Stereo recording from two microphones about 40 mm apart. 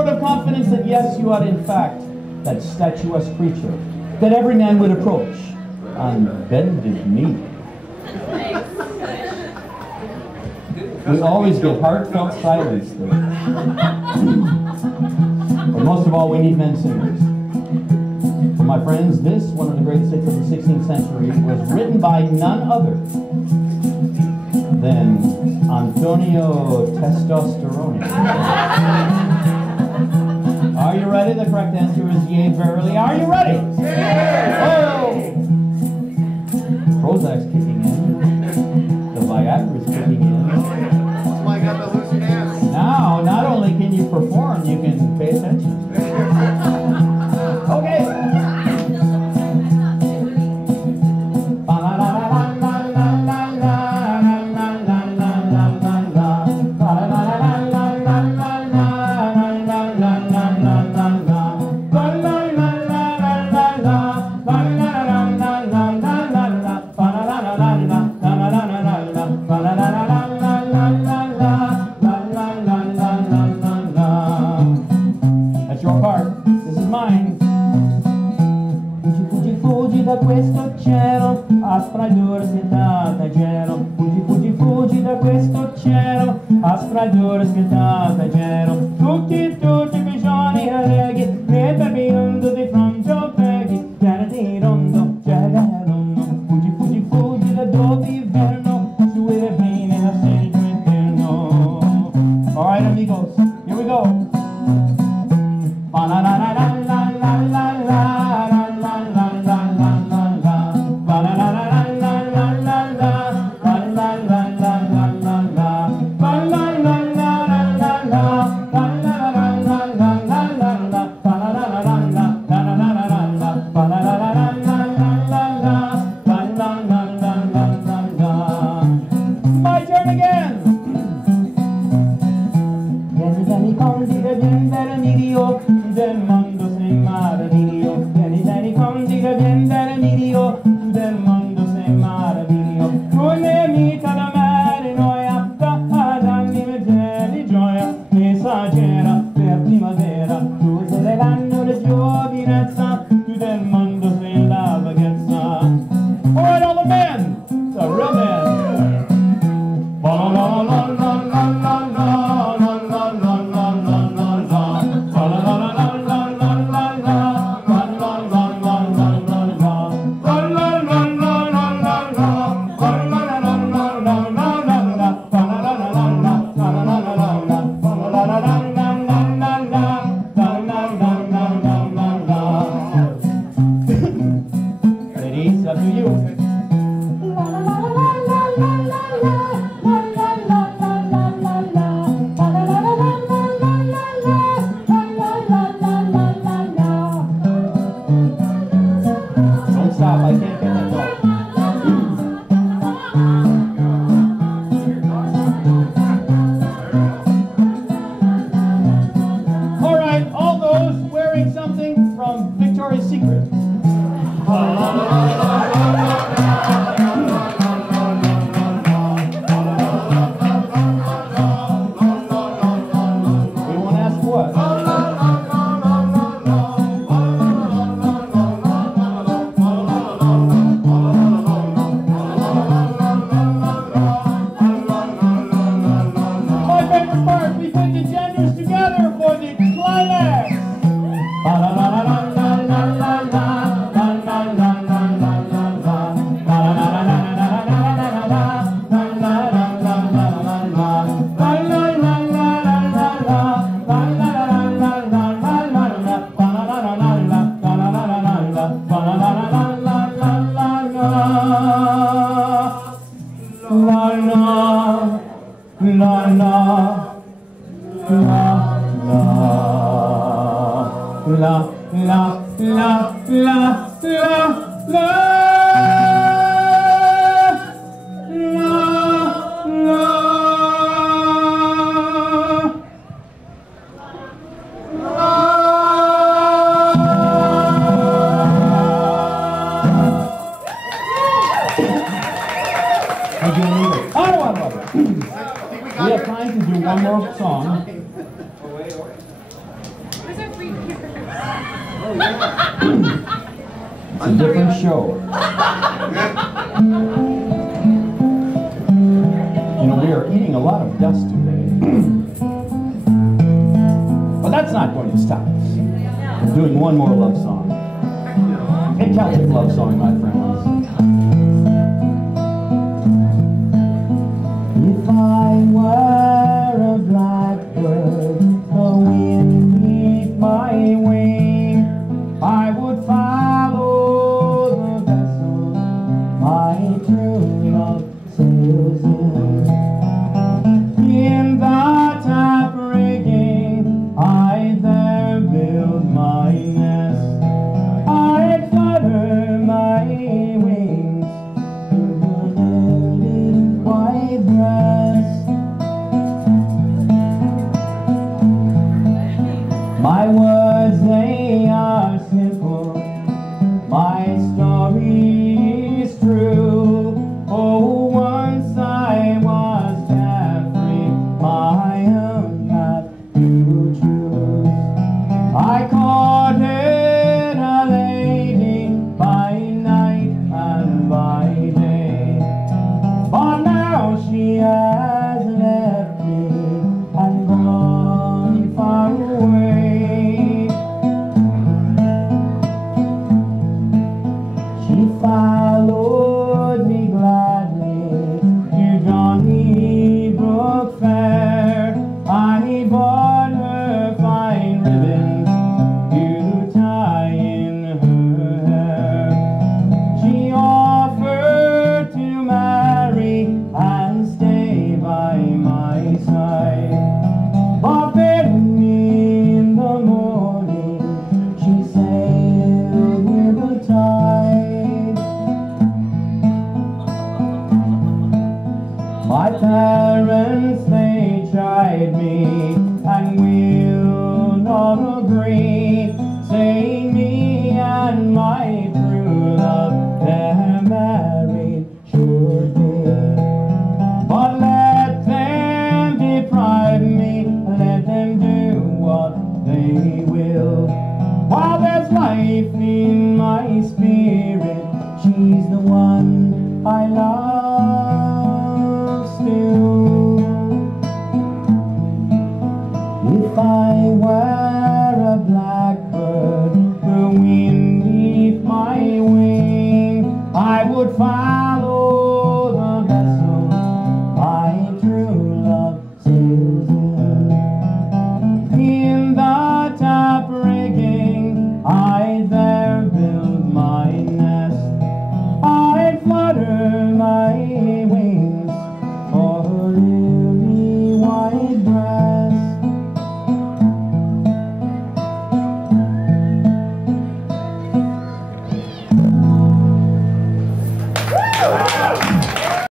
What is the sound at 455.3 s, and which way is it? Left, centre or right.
Music, centre.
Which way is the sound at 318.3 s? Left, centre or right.
Right.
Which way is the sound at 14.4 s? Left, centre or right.
Right.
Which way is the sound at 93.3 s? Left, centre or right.
Right.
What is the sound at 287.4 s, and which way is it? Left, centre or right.
Music, right.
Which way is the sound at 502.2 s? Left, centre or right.
Right.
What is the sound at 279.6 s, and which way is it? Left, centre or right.
Music, centre.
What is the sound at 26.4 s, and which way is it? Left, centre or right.
Speech, right.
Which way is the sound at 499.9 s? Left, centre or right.
Right.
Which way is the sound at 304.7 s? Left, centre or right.
Centre.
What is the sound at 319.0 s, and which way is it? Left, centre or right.
Speech, centre.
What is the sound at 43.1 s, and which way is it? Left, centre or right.
Music, centre.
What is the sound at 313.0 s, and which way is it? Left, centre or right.
Music, centre.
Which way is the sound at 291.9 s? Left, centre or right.
Right.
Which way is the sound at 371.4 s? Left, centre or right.
Centre.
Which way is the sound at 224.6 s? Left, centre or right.
Right.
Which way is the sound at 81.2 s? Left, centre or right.
Centre.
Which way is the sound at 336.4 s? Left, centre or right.
Centre.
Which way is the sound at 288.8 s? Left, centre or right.
Right.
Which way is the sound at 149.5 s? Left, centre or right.
Right.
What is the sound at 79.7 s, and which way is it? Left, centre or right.
Music, centre.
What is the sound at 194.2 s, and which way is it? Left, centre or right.
Music, centre.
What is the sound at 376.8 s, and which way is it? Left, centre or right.
Music, centre.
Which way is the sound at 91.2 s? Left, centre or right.
Centre.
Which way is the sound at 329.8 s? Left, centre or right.
Centre.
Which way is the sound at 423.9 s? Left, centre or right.
Centre.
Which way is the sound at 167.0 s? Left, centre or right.
Right.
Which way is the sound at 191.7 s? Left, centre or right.
Right.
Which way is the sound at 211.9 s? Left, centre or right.
Centre.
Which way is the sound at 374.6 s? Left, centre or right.
Right.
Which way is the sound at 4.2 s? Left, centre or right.
Centre.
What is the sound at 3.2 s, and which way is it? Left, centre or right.
Speech, right.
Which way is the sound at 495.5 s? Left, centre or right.
Right.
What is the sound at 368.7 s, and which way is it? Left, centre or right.
Music, centre.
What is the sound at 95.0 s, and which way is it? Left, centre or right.
Music, right.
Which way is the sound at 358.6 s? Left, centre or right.
Right.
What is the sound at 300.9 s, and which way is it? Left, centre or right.
Snicker, right.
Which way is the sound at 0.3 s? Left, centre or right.
Centre.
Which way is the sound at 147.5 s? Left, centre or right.
Centre.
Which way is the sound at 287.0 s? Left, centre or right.
Right.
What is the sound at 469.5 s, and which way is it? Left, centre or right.
Music, right.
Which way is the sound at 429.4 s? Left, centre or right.
Centre.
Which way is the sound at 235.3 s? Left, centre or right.
Right.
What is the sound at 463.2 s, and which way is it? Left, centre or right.
Music, centre.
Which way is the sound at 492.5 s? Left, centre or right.
Right.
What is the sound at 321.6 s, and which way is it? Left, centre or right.
Music, centre.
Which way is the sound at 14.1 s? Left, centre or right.
Centre.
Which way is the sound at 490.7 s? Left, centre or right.
Right.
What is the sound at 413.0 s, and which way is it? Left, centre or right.
Music, centre.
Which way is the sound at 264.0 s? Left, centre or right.
Centre.